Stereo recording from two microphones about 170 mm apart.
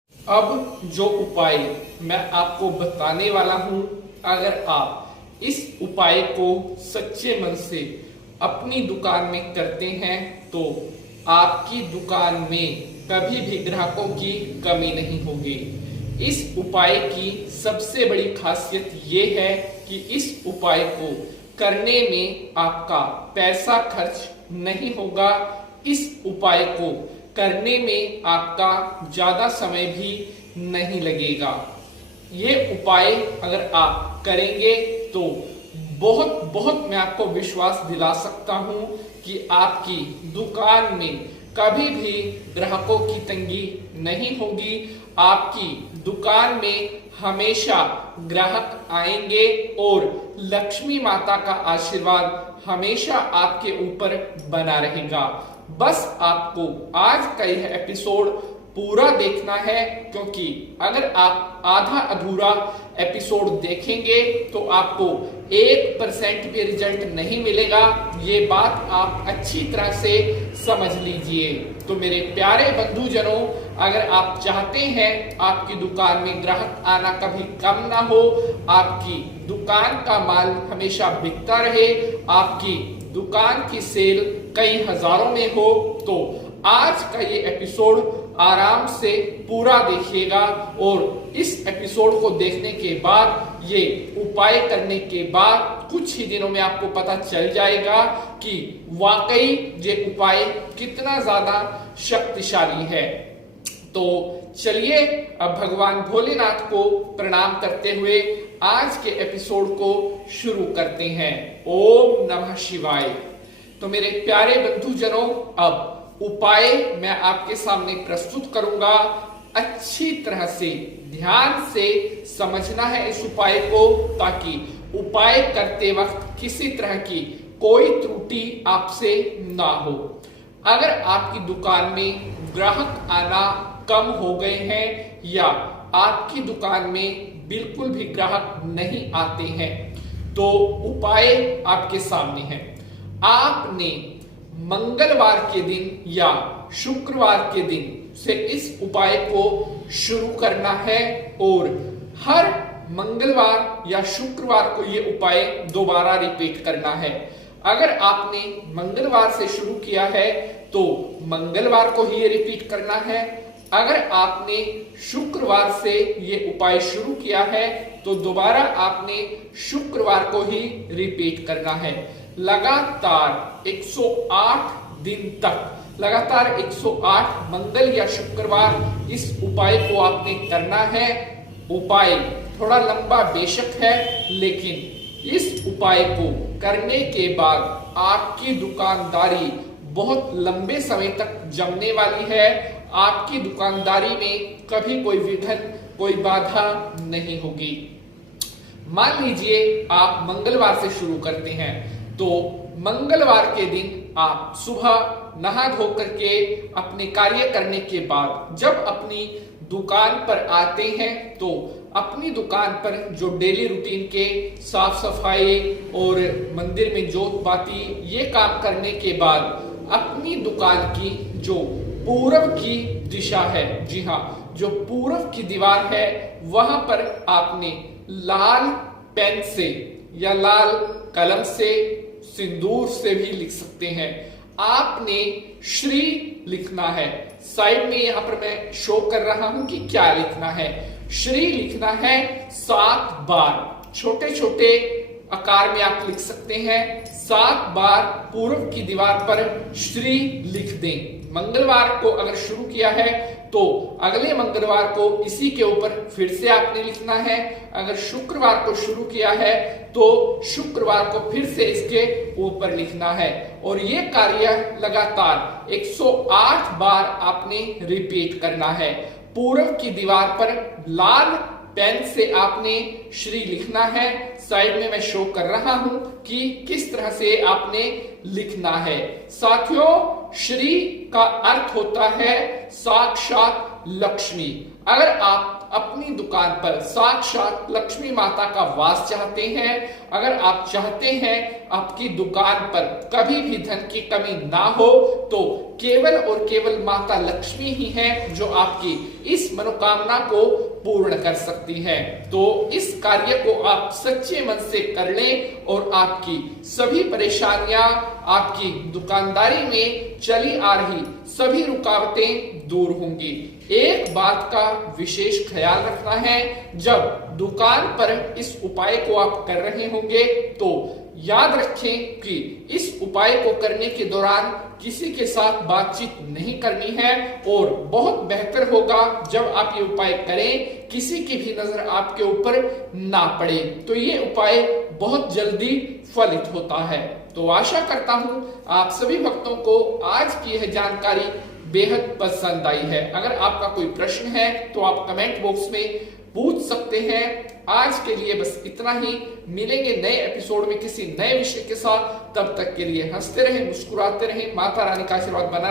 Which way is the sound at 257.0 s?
25° right (ahead or behind).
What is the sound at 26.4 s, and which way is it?
Speech, 25° right (ahead or behind).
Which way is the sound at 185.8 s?
25° right (ahead or behind).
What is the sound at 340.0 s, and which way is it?
A man's voice, 25° right (ahead or behind).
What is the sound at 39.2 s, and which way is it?
Speech, 25° right (ahead or behind).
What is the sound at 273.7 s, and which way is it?
A man's voice, 25° right (ahead or behind).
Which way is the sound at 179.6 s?
25° right (ahead or behind).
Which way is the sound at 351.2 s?
25° right (ahead or behind).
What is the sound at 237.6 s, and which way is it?
A woman's voice, 25° right (ahead or behind).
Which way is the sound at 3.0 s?
20° right (ahead or behind).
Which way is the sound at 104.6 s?
25° right (ahead or behind).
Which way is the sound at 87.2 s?
25° right (ahead or behind).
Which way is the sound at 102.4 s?
25° right (ahead or behind).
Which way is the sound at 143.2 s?
25° right (ahead or behind).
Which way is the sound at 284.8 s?
25° right (ahead or behind).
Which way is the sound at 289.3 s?
25° right (ahead or behind).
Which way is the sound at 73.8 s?
25° right (ahead or behind).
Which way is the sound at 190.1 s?
25° right (ahead or behind).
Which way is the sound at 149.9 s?
25° right (ahead or behind).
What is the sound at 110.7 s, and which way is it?
A man's voice, 25° right (ahead or behind).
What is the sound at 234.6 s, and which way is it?
Speech, 25° right (ahead or behind).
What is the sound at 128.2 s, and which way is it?
A man's voice, 25° right (ahead or behind).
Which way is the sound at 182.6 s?
25° right (ahead or behind).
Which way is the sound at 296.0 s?
25° right (ahead or behind).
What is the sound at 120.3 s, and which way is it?
A man's voice, 25° right (ahead or behind).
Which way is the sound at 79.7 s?
25° right (ahead or behind).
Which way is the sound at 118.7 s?
25° right (ahead or behind).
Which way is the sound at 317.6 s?
25° right (ahead or behind).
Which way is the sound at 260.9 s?
25° right (ahead or behind).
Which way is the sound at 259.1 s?
25° right (ahead or behind).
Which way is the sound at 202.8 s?
25° right (ahead or behind).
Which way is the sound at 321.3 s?
25° right (ahead or behind).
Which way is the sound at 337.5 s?
25° right (ahead or behind).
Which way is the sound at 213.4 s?
25° right (ahead or behind).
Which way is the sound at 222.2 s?
25° right (ahead or behind).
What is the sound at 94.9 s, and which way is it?
A man's voice, 25° right (ahead or behind).